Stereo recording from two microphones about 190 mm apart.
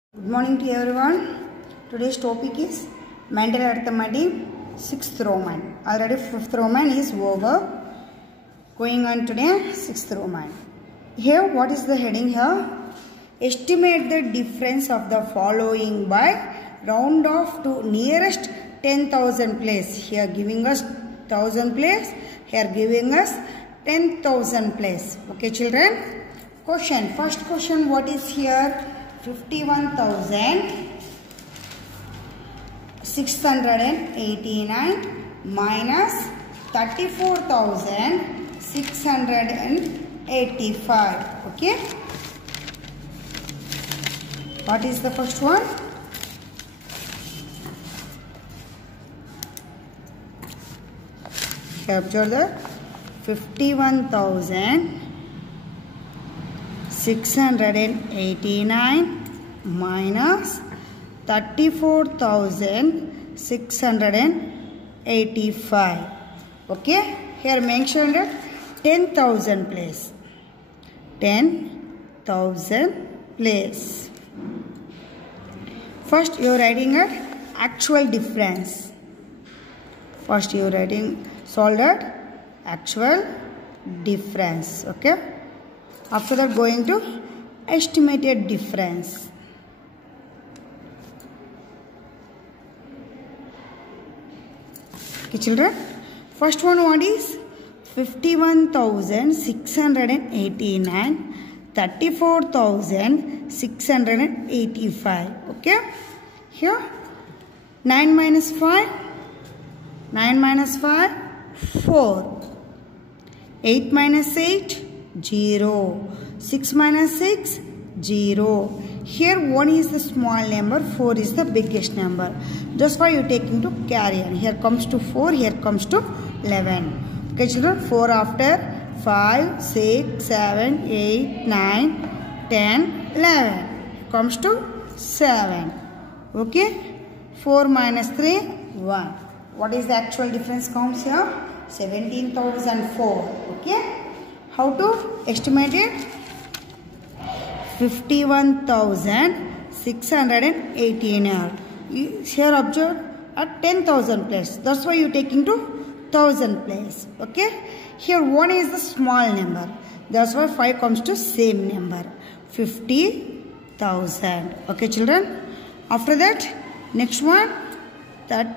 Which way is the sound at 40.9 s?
35° left (ahead or behind).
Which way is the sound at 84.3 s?
25° left (ahead or behind).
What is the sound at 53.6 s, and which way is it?
A woman's voice, 25° left (ahead or behind).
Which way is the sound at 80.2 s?
20° left (ahead or behind).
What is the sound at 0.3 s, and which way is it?
A woman's voice, 25° left (ahead or behind).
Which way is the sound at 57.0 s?
25° left (ahead or behind).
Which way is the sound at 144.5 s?
25° left (ahead or behind).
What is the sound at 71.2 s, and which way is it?
A child's voice, 30° left (ahead or behind).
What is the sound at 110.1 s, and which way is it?
A woman's voice, 30° left (ahead or behind).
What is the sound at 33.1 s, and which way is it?
A woman's voice, 30° left (ahead or behind).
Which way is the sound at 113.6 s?
30° left (ahead or behind).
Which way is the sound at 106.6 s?
25° left (ahead or behind).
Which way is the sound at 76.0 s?
30° left (ahead or behind).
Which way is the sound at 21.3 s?
25° left (ahead or behind).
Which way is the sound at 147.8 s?
25° left (ahead or behind).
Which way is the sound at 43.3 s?
55° left (ahead or behind).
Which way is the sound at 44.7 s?
30° left (ahead or behind).